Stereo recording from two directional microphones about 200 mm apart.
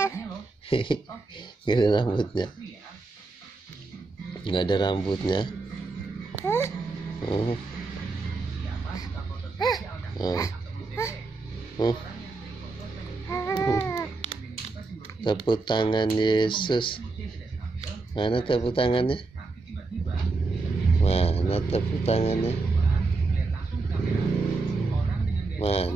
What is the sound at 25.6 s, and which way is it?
A man's voice, 30° left (ahead or behind).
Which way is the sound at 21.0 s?
30° left (ahead or behind).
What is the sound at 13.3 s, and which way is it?
Baby cry, 15° left (ahead or behind).